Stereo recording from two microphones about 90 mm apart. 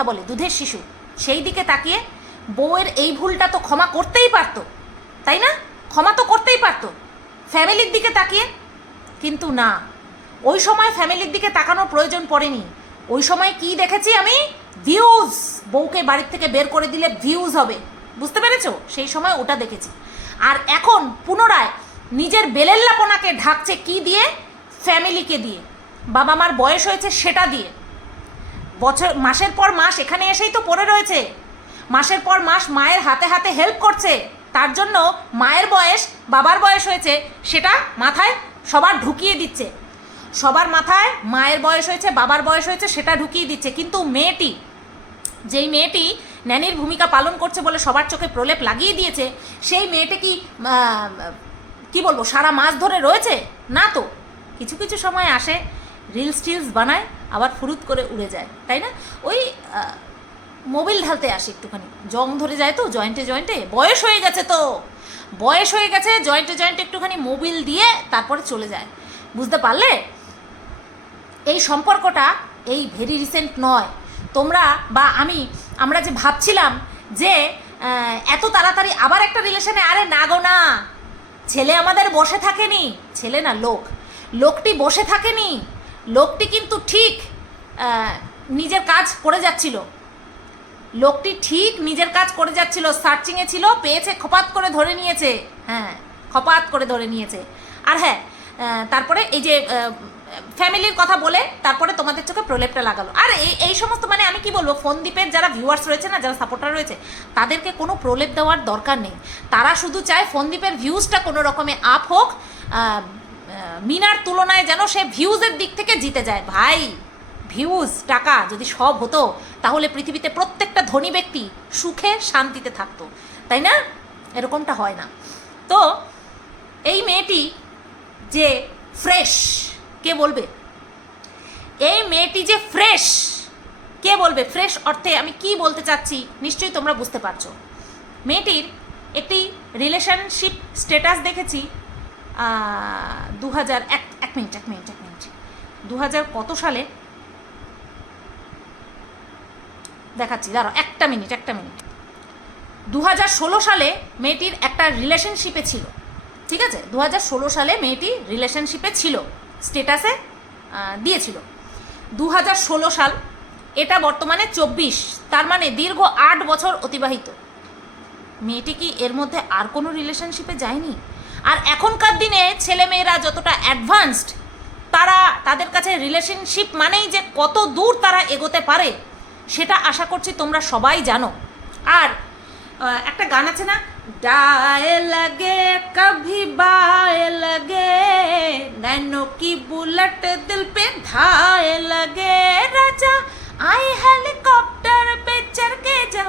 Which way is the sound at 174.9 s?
15° right (ahead or behind).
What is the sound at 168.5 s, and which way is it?
A woman's voice, 15° right (ahead or behind).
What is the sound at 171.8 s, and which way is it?
A woman's voice, 5° right (ahead or behind).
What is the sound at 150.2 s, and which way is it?
A woman's voice, 20° right (ahead or behind).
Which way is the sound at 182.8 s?
15° right (ahead or behind).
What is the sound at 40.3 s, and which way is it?
A woman's voice, 35° right (ahead or behind).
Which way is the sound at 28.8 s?
25° right (ahead or behind).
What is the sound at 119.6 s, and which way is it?
A woman's voice, centre (ahead or behind).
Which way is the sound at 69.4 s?
25° right (ahead or behind).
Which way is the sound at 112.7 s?
20° right (ahead or behind).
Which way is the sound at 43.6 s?
20° right (ahead or behind).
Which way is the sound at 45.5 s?
15° right (ahead or behind).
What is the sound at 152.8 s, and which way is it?
A woman's voice, 25° right (ahead or behind).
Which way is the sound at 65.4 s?
10° right (ahead or behind).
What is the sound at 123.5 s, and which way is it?
A woman's voice, 25° right (ahead or behind).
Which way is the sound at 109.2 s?
15° right (ahead or behind).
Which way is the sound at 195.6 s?
15° right (ahead or behind).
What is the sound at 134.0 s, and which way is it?
A woman's voice, 15° right (ahead or behind).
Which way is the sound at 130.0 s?
15° right (ahead or behind).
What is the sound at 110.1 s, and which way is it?
A woman's voice, 15° right (ahead or behind).